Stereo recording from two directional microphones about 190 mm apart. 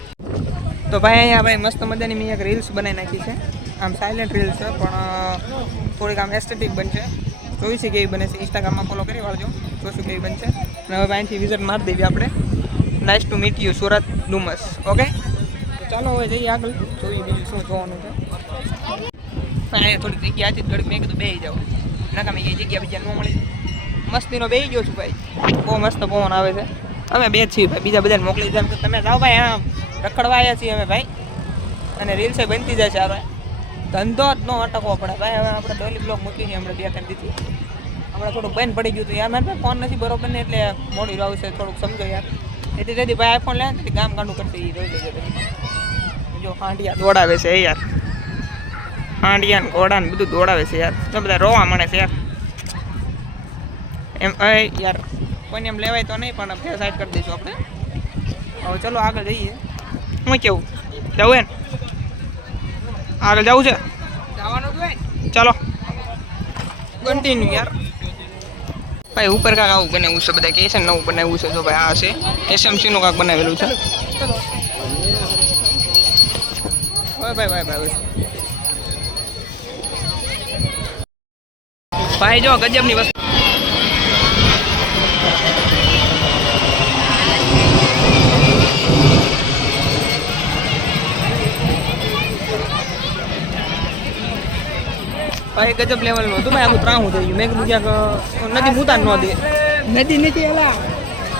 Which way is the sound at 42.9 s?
5° right (ahead or behind).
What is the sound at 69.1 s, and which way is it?
Speech, 5° left (ahead or behind).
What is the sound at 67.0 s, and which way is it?
Speech, centre (ahead or behind).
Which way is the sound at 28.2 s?
Centre (ahead or behind).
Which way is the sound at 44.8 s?
50° right (ahead or behind).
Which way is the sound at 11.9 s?
10° left (ahead or behind).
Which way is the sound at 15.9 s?
35° right (ahead or behind).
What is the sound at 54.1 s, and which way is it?
Speech, 5° left (ahead or behind).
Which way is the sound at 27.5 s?
20° left (ahead or behind).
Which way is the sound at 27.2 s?
35° left (ahead or behind).